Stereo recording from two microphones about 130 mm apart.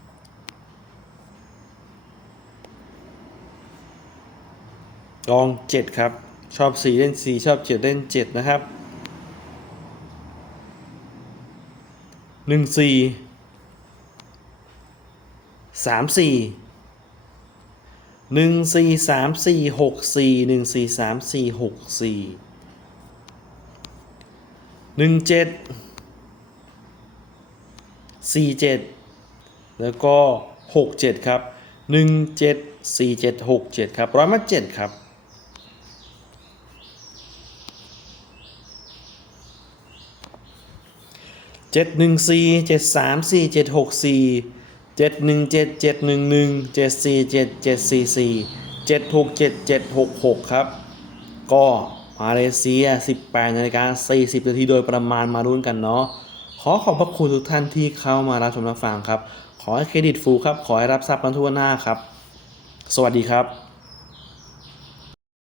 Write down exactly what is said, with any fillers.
ลองเจ็ดครับชอบสี่เล่นสี่ชอบเจ็ดเล่นเจ็ดนะครับหนึ่งสี่สามสี่หนึ่งสี่สามสี่หกสี่หนึ่งสี่สามสี่หกสี่หนึ่งเจ็ดสี่เจ็ดแล้วก็หกเจ็ดครับหนึ่งเจ็ดสี่เจ็ดหกเจ็ดครับร้อยมาเจ็ดครับเจ็ดหนึ่งสี่เจ็ดสามสี่เจ็ดหกสี่เจ็ดหนึ่งเจ็ดเจ็ดหนึ่งหนึ่งเจ็ดสี่เจ็ดเจ็ดสี่สี่เจ็ดหกเจ็ดเจ็ดหกหกครับก็มาเลเซียสิบแปดนาฬิกาสี่สิบนาทีโดยประมาณมาลุ้นกันเนาะขอขอบพระคุณทุกท่านที่เข้ามารับชมรับฟังครับขอให้เครดิตฟูลครับขอให้รับทรัพย์กันทั่วหน้าครับสวัสดีครับ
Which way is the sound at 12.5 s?
45° left (ahead or behind).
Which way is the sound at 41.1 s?
45° left (ahead or behind).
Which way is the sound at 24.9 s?
45° left (ahead or behind).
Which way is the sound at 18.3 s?
40° left (ahead or behind).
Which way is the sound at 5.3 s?
45° left (ahead or behind).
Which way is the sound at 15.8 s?
50° left (ahead or behind).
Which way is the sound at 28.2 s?
45° left (ahead or behind).